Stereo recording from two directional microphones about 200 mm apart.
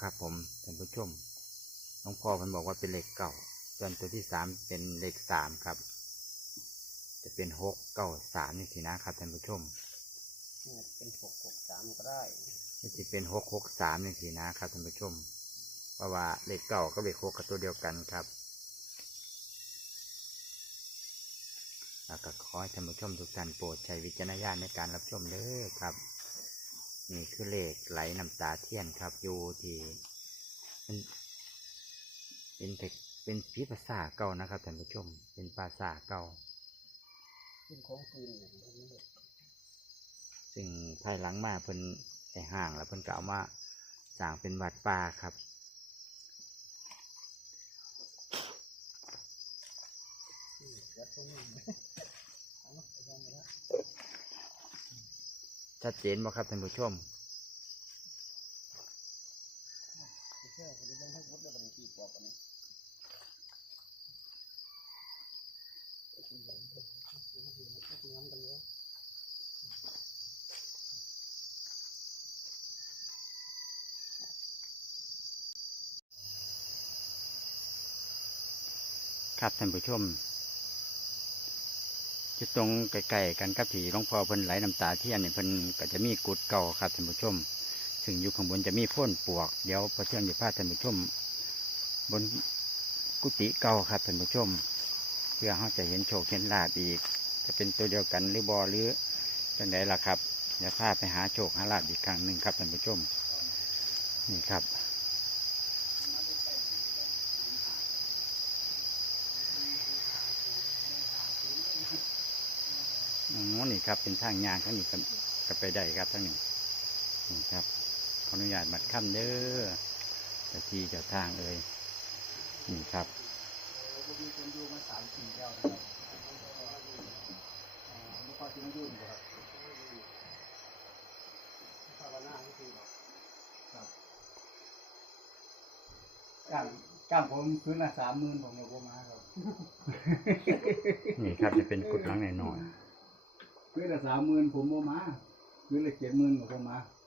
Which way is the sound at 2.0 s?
15° right (ahead or behind).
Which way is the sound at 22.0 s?
10° right (ahead or behind).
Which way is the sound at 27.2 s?
15° right (ahead or behind).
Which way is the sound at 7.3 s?
15° right (ahead or behind).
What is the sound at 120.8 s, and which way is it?
Insect, 5° left (ahead or behind).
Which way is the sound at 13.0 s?
15° right (ahead or behind).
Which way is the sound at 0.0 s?
20° right (ahead or behind).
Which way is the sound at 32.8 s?
15° right (ahead or behind).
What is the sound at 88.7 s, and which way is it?
Cricket, 5° right (ahead or behind).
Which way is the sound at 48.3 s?
30° right (ahead or behind).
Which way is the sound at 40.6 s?
20° right (ahead or behind).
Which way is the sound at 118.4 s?
5° left (ahead or behind).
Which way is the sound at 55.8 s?
15° right (ahead or behind).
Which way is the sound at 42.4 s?
15° right (ahead or behind).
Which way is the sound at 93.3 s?
5° right (ahead or behind).